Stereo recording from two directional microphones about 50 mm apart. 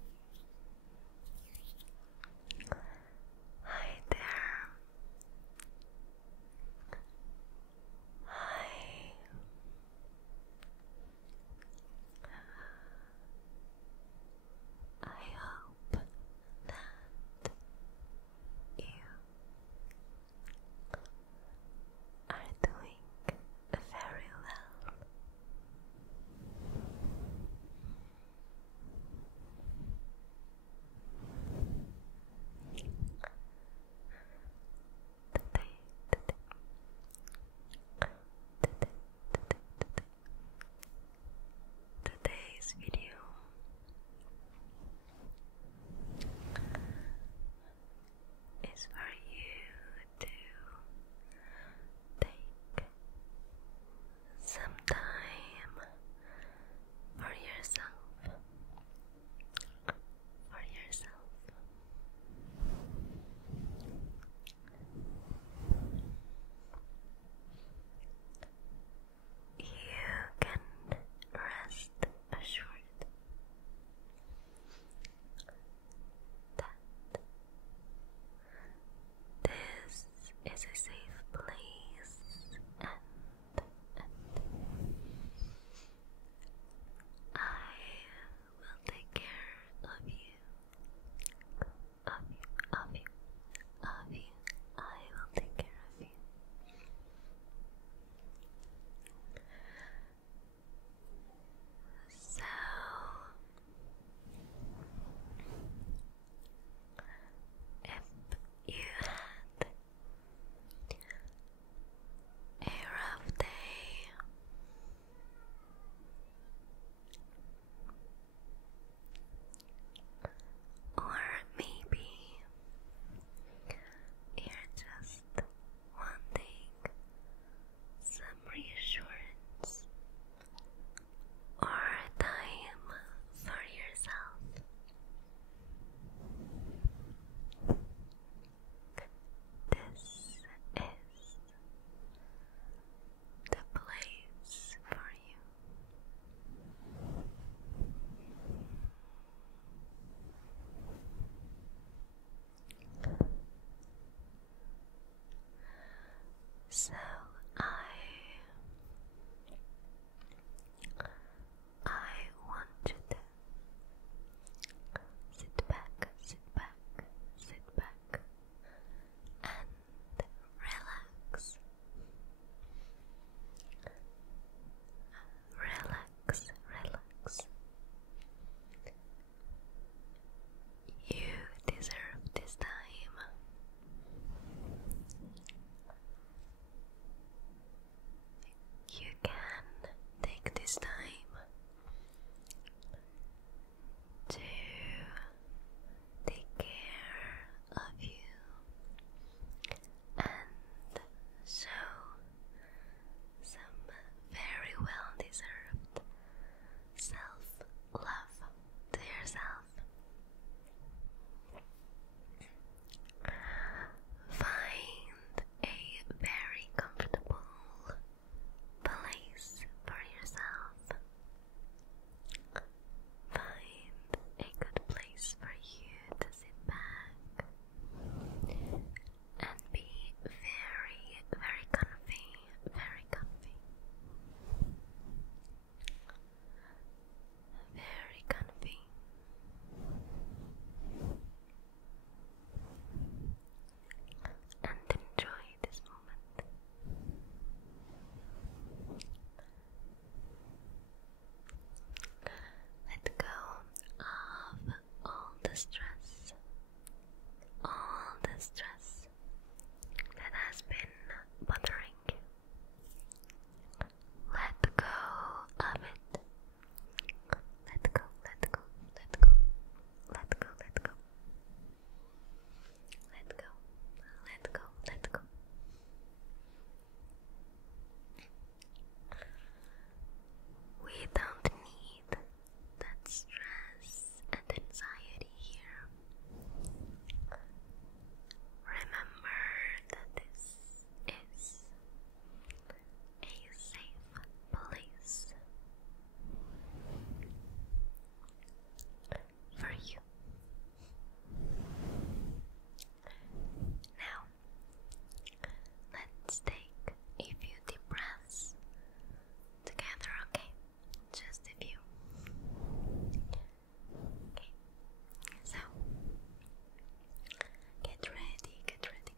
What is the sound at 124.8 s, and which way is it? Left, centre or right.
Whispering, left.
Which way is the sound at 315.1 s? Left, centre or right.
Centre.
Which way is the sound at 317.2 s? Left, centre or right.
Centre.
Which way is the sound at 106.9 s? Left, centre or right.
Centre.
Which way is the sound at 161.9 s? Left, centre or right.
Centre.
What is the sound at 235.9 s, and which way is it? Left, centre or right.
Chewing, centre.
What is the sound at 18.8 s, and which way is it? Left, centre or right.
Whispering, centre.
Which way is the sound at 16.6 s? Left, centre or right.
Centre.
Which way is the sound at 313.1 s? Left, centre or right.
Centre.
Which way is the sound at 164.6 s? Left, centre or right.
Centre.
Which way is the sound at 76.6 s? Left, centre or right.
Centre.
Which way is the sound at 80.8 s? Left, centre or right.
Centre.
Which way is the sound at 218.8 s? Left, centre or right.
Centre.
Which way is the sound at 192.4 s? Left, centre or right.
Centre.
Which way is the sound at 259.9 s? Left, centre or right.
Left.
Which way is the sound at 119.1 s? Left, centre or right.
Centre.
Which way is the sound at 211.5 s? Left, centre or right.
Centre.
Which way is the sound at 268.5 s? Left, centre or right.
Centre.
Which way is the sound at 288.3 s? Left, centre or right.
Centre.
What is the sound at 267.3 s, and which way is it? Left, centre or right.
Whispering, centre.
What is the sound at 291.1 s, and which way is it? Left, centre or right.
Whispering, centre.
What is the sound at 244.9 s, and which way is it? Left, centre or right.
Whispering, left.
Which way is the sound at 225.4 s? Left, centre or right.
Centre.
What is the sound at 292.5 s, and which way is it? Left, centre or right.
Whispering, centre.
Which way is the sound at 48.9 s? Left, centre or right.
Left.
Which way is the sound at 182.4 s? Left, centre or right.
Centre.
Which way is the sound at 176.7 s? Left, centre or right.
Centre.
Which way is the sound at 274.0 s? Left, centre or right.
Centre.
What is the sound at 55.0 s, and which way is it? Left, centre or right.
Whispering, centre.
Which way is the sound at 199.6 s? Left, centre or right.
Centre.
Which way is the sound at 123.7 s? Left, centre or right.
Centre.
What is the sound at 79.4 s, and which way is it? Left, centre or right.
Whispering, centre.